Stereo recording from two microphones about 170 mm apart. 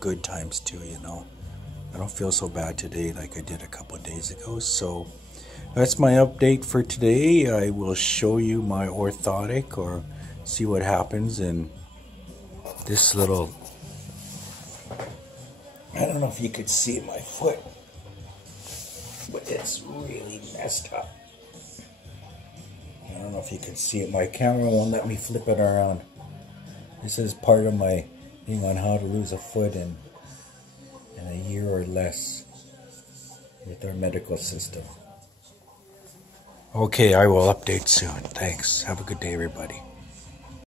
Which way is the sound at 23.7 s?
40° left (ahead or behind).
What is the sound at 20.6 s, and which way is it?
Speech, 55° left (ahead or behind).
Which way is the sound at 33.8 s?
55° left (ahead or behind).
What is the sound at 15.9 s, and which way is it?
Speech, 45° left (ahead or behind).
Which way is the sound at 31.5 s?
55° left (ahead or behind).